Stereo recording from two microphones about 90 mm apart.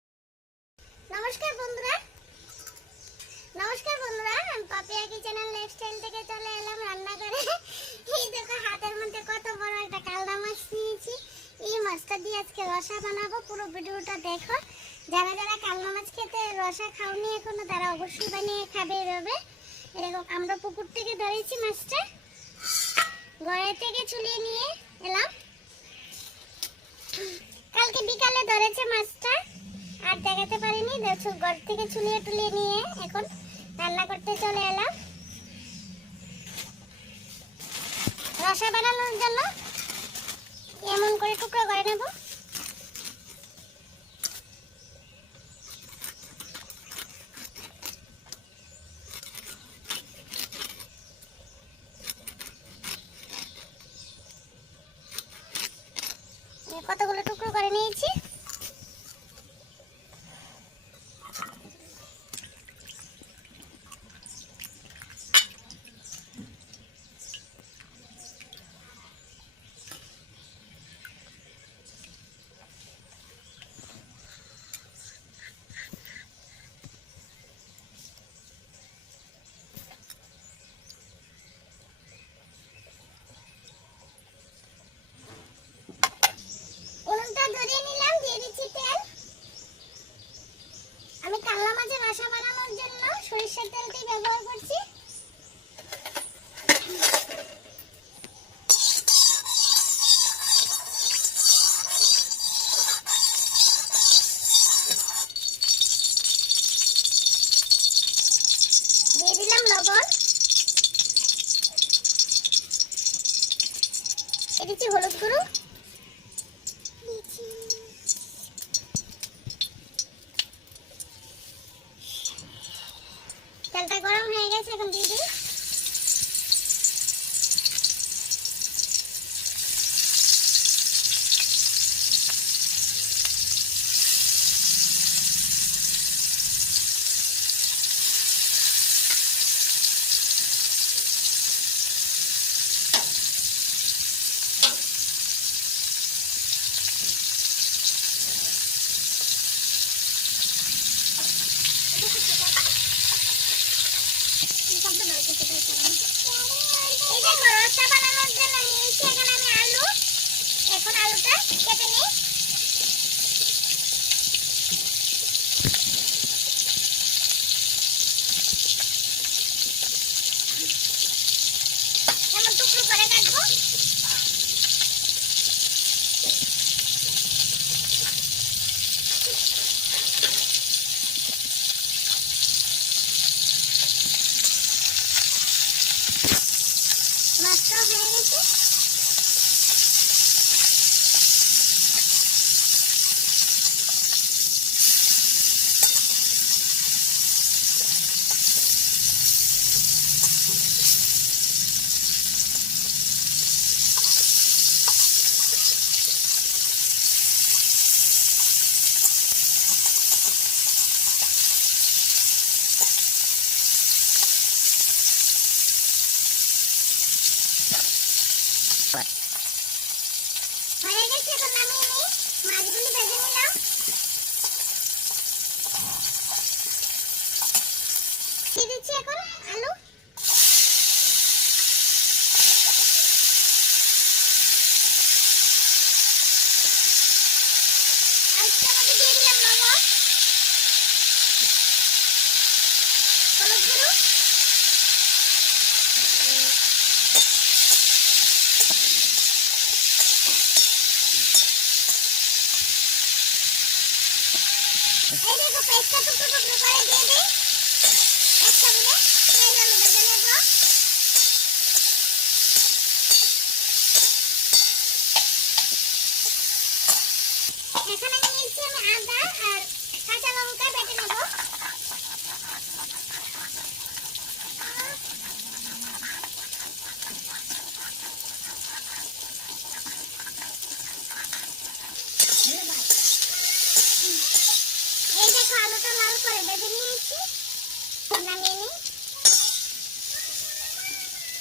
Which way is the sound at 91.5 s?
30° left (ahead or behind).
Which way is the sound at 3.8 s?
Centre (ahead or behind).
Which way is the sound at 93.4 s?
45° left (ahead or behind).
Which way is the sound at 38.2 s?
Centre (ahead or behind).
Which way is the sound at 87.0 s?
25° left (ahead or behind).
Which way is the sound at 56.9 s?
Centre (ahead or behind).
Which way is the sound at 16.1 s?
Centre (ahead or behind).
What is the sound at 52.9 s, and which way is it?
Filing, 15° right (ahead or behind).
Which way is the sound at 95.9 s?
15° left (ahead or behind).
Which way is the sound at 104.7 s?
10° right (ahead or behind).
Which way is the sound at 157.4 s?
10° right (ahead or behind).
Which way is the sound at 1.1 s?
5° left (ahead or behind).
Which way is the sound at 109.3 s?
40° left (ahead or behind).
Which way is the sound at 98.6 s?
10° right (ahead or behind).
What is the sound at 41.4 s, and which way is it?
Speech, centre (ahead or behind).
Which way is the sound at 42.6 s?
15° right (ahead or behind).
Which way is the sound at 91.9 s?
50° left (ahead or behind).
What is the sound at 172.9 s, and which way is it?
Snake, 10° right (ahead or behind).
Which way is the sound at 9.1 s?
5° right (ahead or behind).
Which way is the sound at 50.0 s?
15° right (ahead or behind).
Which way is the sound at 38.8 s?
5° left (ahead or behind).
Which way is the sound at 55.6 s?
10° right (ahead or behind).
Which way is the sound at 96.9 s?
15° left (ahead or behind).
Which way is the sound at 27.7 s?
25° left (ahead or behind).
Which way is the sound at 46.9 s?
15° right (ahead or behind).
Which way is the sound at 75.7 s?
20° right (ahead or behind).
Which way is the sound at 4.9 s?
5° left (ahead or behind).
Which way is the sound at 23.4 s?
5° right (ahead or behind).